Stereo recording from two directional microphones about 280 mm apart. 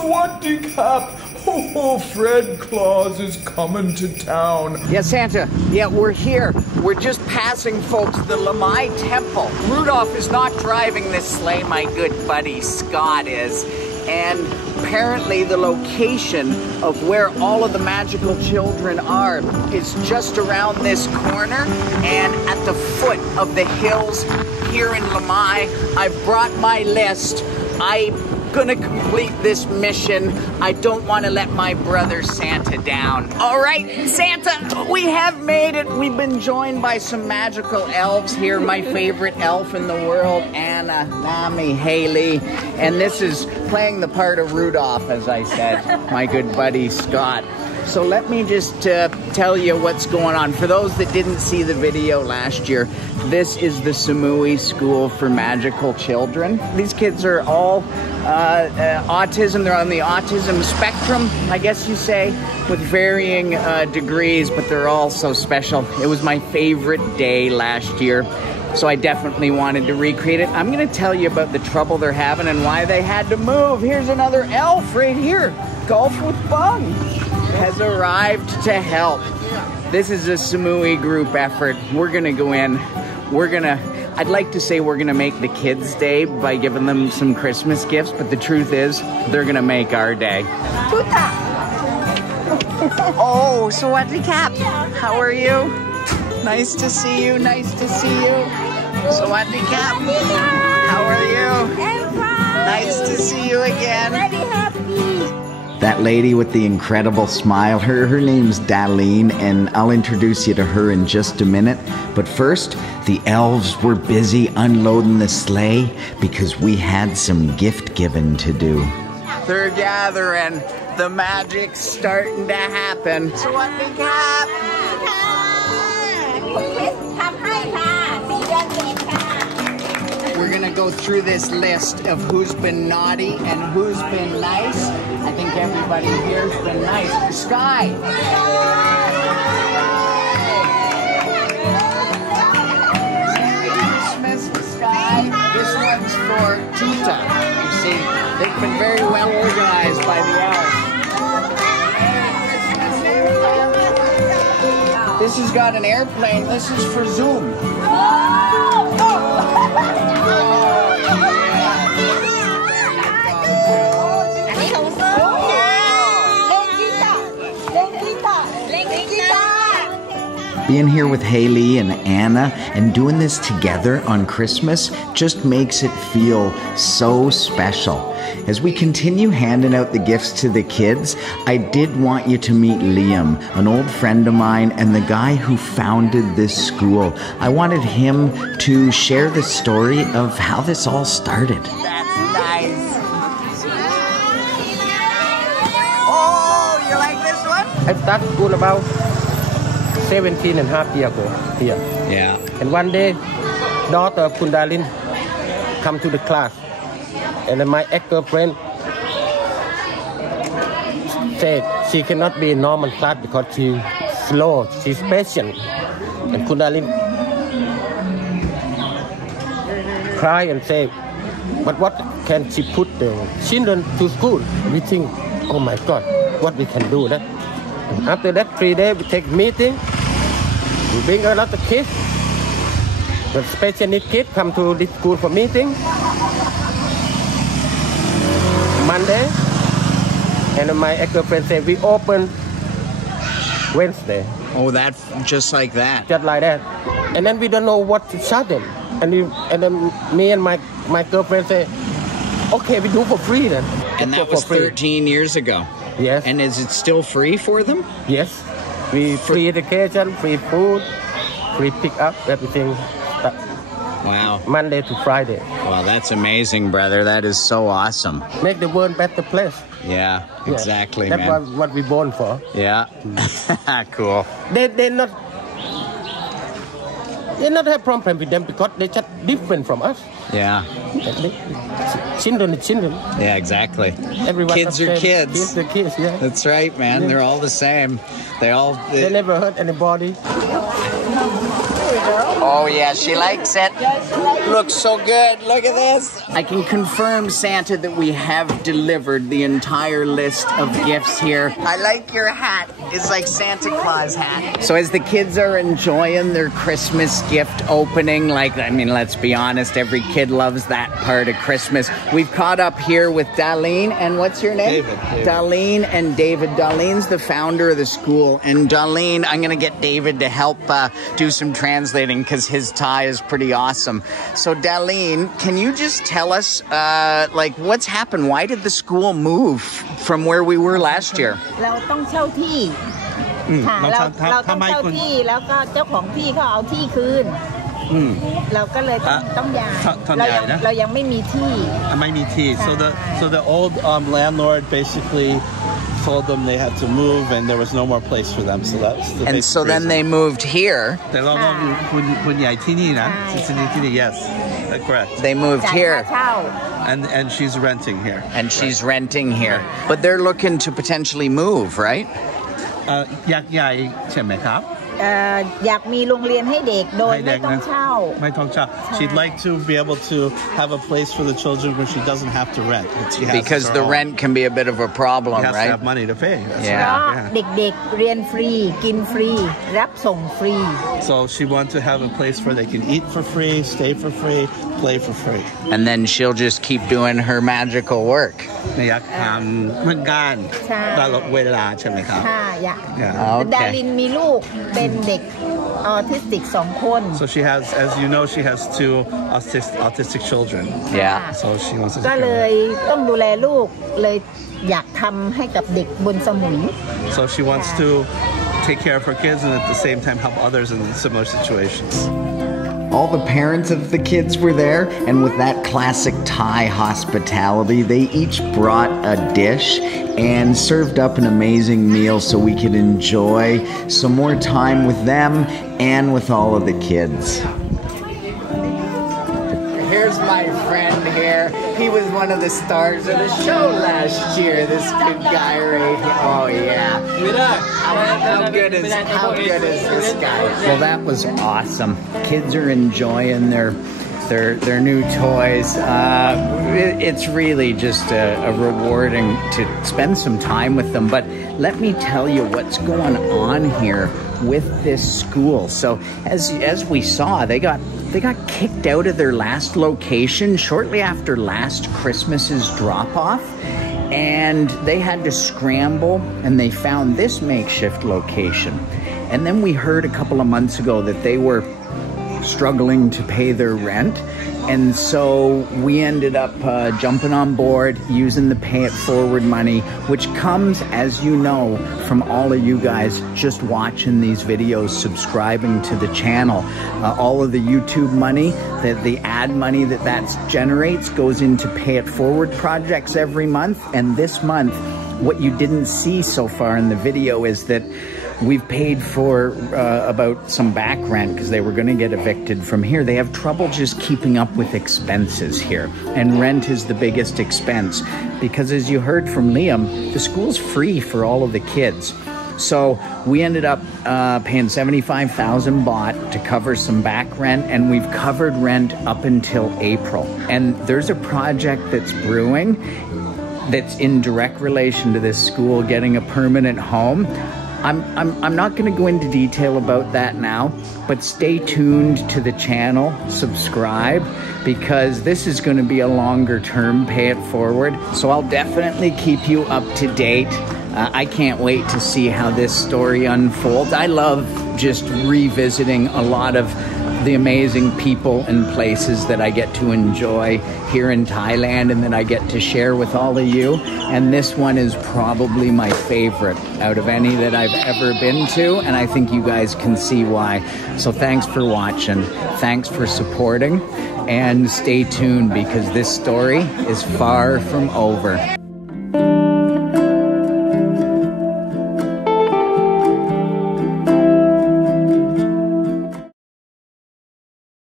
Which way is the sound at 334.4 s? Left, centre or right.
Right.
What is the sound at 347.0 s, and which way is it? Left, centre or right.
Speech, centre.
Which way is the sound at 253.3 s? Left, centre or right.
Centre.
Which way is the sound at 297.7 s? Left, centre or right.
Centre.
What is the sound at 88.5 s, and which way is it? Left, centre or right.
Speech, centre.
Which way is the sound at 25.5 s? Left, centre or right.
Centre.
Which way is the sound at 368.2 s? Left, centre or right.
Right.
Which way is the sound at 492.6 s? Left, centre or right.
Centre.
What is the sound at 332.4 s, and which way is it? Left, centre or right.
Speech, centre.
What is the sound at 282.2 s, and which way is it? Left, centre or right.
A man's voice, centre.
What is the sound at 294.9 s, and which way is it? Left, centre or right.
Speech, centre.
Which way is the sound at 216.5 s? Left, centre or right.
Centre.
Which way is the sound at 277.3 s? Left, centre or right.
Centre.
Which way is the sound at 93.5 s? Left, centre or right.
Centre.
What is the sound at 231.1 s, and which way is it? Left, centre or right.
Speech, centre.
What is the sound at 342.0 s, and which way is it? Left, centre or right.
Speech, right.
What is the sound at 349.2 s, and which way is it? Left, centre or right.
Speech, centre.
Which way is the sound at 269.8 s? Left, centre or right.
Centre.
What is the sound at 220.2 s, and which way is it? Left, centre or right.
A man's voice, centre.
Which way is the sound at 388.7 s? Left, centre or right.
Right.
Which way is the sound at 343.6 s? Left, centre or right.
Centre.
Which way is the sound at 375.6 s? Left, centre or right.
Right.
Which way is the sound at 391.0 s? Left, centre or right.
Right.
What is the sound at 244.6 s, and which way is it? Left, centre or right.
Speech, left.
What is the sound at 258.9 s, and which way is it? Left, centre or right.
Speech, centre.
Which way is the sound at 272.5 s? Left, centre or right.
Centre.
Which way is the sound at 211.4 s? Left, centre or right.
Centre.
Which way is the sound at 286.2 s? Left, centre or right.
Left.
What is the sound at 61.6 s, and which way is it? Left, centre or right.
Speech, centre.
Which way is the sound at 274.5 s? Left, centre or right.
Centre.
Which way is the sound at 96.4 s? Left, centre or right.
Centre.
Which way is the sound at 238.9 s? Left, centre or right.
Centre.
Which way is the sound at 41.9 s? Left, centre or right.
Centre.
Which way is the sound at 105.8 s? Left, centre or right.
Centre.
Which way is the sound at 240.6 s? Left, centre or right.
Centre.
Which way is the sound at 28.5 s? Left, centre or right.
Centre.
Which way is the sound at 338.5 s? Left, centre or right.
Centre.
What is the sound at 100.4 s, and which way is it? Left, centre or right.
Music, centre.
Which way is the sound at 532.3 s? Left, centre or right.
Centre.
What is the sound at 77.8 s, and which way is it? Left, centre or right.
Speech, centre.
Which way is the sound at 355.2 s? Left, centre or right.
Centre.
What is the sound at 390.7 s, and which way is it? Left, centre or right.
A woman's voice, centre.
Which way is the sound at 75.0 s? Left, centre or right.
Centre.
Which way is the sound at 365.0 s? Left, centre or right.
Centre.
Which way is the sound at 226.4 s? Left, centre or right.
Centre.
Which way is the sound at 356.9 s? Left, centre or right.
Right.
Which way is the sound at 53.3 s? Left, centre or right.
Centre.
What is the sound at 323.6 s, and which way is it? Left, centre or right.
Speech, centre.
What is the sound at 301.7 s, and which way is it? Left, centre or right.
Speech, centre.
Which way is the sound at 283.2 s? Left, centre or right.
Left.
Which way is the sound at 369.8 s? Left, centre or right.
Centre.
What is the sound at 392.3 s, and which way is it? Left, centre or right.
A woman's voice, centre.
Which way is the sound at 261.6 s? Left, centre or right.
Centre.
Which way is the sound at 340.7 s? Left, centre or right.
Centre.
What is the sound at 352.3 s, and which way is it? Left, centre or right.
A man's voice, right.